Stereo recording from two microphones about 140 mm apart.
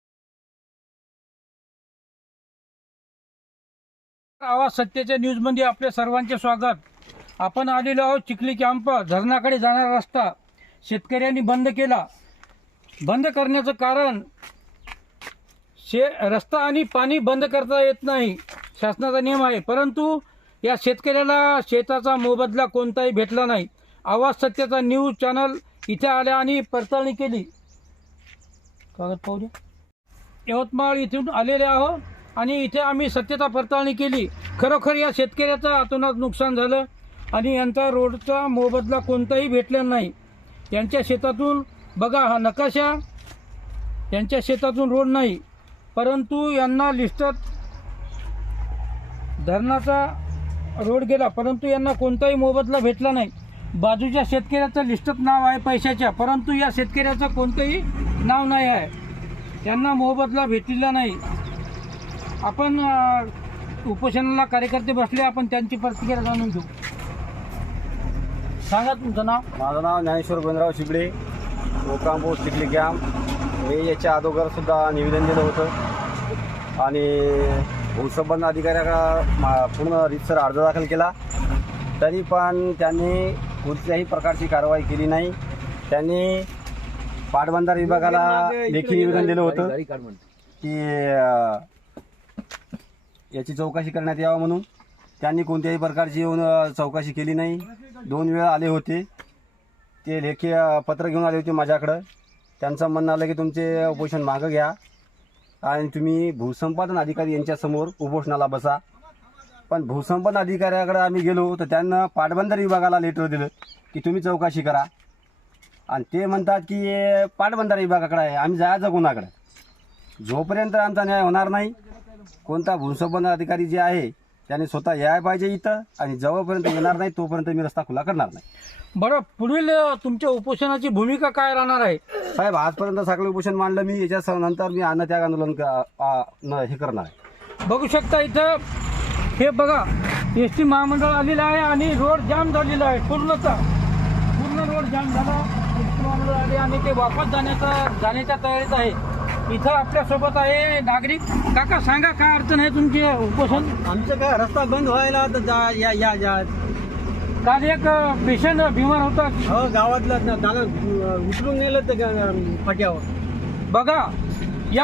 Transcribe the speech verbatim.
आवाज सत्याच्या न्यूज मध्ये आपले सर्वांचे स्वागत। आपण आलेलो आहोत चिखली कॅम्प धरणाकडे जाणारा रस्ता शेतकऱ्यांनी बंद केला। बंद करण्याचं कारण शे रस्ता आणि पाणी बंद करता येत नाही, शासनाचा नियम आहे, परंतु या शेतकऱ्याला शेताचा मोबदला कोणताही भेटला नाही। आवाज सत्याचा न्यूज चॅनल इथे आले आणि पडताळणी केली। कागद पाहू द्या। यवतमाळ इथून आलेले आहोत आणि इथे आम्ही सत्यता पडताळणी केली। खरोखर या शेतकऱ्याचं अतोनात नुकसान झालं आणि यांचा रोडचा मोबदला कोणताही भेटलेला नाही। त्यांच्या शेतातून बघा हा नकाशा, त्यांच्या शेतातून रोड नाही, परंतु यांना लिस्टात धरणाचा रोड गेला, परंतु यांना कोणताही मोबदला भेटला नाही। बाजूच्या शेतकऱ्याचं लिस्टात नाव आहे पैशाच्या, परंतु या शेतकऱ्याचं कोणतंही नाव नाही आहे, त्यांना मोबदला भेटलेला नाही। आपण उपोषणाला कार्यकर्ते बसले, आपण त्यांची प्रतिक्रिया जाणून घेऊ। सांगा तुमचं नाव। माझं नाव ज्ञानेश्वर गोविंदराव शिबळे, मुक्काम पोस्ट चिखली कॅम्प। मी याच्या अगोदर सुद्धा निवेदन दिलं होतं आणि भूसंबंध अधिकाऱ्याला पूर्ण रीतसर अर्ज दाखल केला, तरी पण त्यांनी कोणत्याही प्रकारची कारवाई केली नाही। त्यांनी पाटबंधारे विभागाला लेखी निवेदन दिलं होतं की याची चौकशी करण्यात यावं म्हणून, त्यांनी कोणत्याही प्रकारची येऊन चौकशी केली नाही। दोन वेळा आले होते, ते लेखी पत्र घेऊन आले होते माझ्याकडं। त्यांचं म्हणणं आलं की तुमचे उपोषण मागं घ्या आणि तुम्ही भूसंपादन अधिकारी यांच्यासमोर उपोषणाला बसा। पण भूसंपादन अधिकाऱ्याकडे आम्ही गेलो तर त्यांना पाटबंधारे विभागाला लेटर दिलं की तुम्ही चौकशी करा, आणि ते म्हणतात की पाटबंधारे विभागाकडे आहे, आम्ही जायचं कोणाकडे? जोपर्यंत आमचा न्याय होणार नाही, कोणता भूसंबंध अधिकारी जे आहे त्याने स्वतः यायला पाहिजे इथं, आणि जेव्हापर्यंत येणार नाही तोपर्यंत मी रस्ता खुला करणार नाही। बरं, पुढील तुमच्या उपोषणाची भूमिका काय राहणार आहे? साहेब, आजपर्यंत सगळं उपोषण मांडलं मी, याच्या नंतर मी अन्नत्याग आंदोलन हे करणार आहे। बघू शकता इथं हे बघा, एस टी महामंडळ आलेलं आहे आणि रोड जाम झालेला आहे, पूर्णचा पूर्ण रोड जाम झाला। एस टी महामंडळ आले आणि ते वापस जाण्याचा जाण्याच्या तयारीत आहे। इथं आपल्यासोबत आहे नागरिक। काका सांगा, काय अडचण आहे तुमची उपोषण? आमचं काय रस्ता बंद व्हायला तर या या या काल एक पेशंट बिमार होता, हो गावातला त्याला उचलून नेलं तर फाट्यावर। बघा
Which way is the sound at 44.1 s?
40° left (ahead or behind).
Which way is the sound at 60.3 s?
75° left (ahead or behind).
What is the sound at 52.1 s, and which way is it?
Speech, 50° left (ahead or behind).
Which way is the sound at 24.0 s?
45° left (ahead or behind).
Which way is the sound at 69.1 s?
15° left (ahead or behind).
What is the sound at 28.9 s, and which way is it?
Speech, 45° left (ahead or behind).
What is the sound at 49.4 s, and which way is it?
Speech, 10° left (ahead or behind).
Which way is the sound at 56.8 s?
90° left.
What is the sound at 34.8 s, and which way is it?
Speech, 45° left (ahead or behind).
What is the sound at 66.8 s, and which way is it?
Vehicle, 15° left (ahead or behind).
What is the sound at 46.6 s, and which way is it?
Speech, 35° left (ahead or behind).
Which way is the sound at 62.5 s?
80° left.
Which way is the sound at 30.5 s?
50° left (ahead or behind).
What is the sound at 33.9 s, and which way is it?
Speech, centre (ahead or behind).